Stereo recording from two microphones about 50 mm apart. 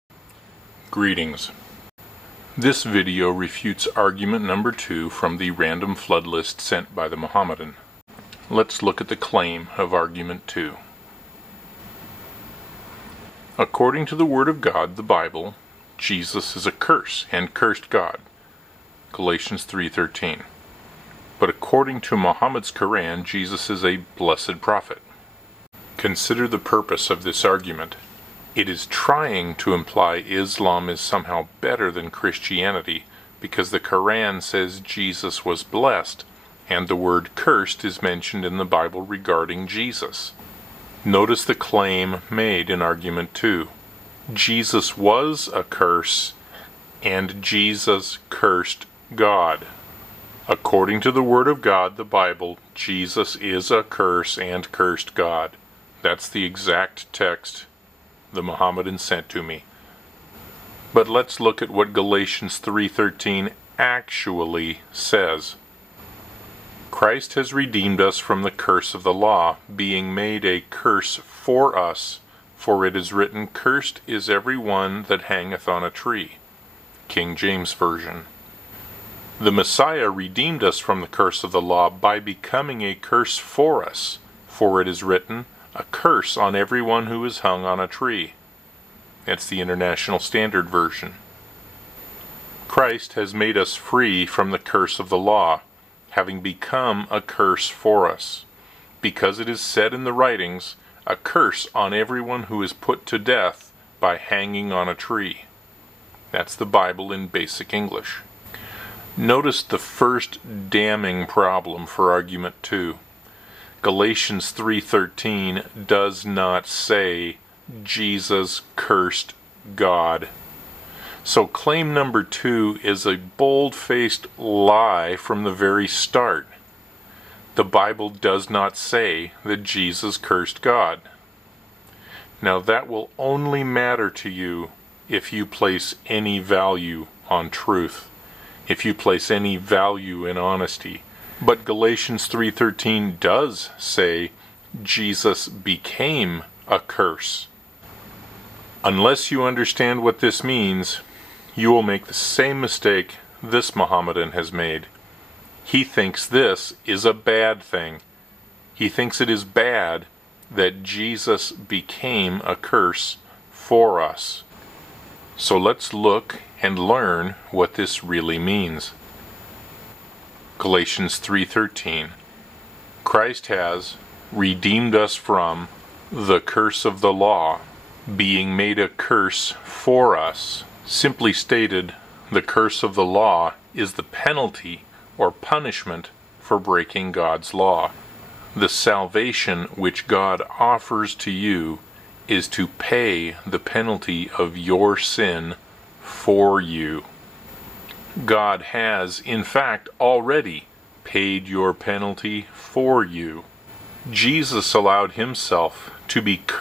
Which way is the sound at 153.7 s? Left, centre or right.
Centre.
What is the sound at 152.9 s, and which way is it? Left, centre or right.
Speech, centre.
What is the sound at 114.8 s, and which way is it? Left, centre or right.
Speech, centre.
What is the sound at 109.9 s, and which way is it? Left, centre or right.
Speech, centre.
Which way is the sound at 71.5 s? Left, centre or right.
Centre.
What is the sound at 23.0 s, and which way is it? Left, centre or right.
Speech, centre.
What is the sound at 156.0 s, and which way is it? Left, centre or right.
Speech, right.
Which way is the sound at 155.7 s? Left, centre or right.
Right.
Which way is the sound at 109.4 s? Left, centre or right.
Centre.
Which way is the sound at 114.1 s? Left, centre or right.
Centre.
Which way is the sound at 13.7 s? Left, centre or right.
Centre.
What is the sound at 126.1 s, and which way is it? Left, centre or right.
Speech, centre.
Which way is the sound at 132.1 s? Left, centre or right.
Centre.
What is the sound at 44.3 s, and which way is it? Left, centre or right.
Speech, right.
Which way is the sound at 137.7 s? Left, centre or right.
Centre.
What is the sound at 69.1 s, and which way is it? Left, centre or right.
Speech, right.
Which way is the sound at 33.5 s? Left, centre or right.
Right.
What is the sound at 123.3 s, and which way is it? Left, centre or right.
Speech, right.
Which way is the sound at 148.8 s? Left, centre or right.
Centre.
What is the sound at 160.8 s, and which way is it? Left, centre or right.
Speech, right.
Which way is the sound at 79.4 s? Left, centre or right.
Centre.